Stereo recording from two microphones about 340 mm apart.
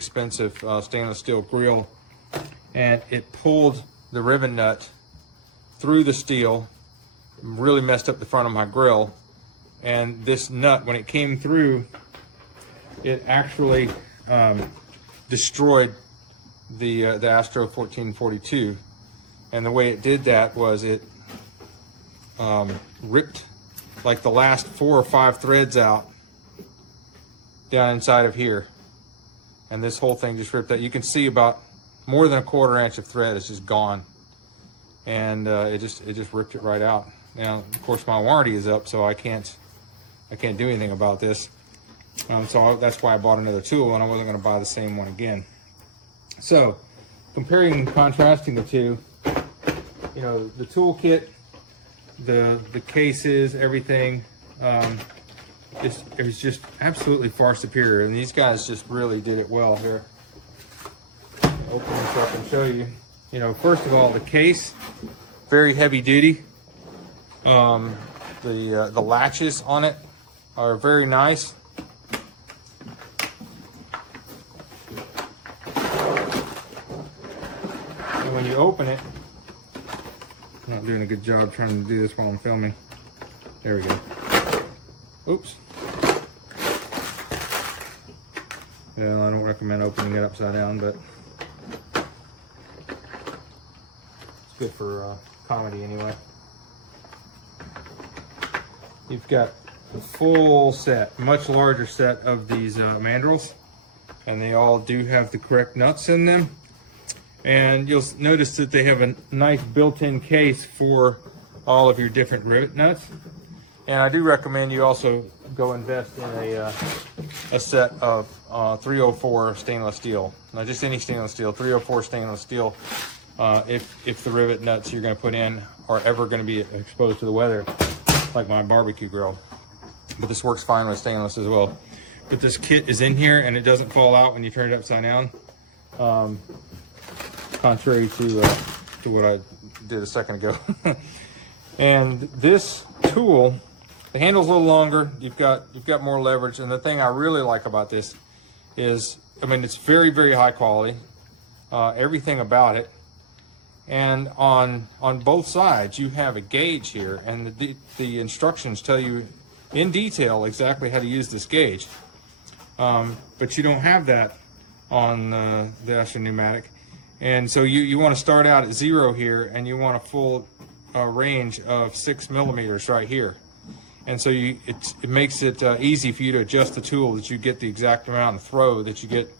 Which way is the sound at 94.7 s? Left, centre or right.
Right.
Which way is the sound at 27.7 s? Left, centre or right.
Centre.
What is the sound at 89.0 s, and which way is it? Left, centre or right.
Speech, right.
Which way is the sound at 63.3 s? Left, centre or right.
Right.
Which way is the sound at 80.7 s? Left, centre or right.
Right.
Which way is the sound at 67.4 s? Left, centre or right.
Centre.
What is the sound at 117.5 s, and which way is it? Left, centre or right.
Speech, centre.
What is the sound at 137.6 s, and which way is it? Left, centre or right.
Speech, right.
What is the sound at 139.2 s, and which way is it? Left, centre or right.
A man's voice, right.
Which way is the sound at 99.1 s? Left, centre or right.
Right.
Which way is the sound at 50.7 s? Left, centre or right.
Right.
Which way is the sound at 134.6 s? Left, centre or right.
Right.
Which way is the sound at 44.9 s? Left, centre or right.
Right.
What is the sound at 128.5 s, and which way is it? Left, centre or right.
Speech, right.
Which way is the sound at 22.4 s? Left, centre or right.
Centre.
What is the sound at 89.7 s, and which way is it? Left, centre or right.
Speech, right.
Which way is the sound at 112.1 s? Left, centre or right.
Right.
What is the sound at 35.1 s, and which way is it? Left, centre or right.
Speech, centre.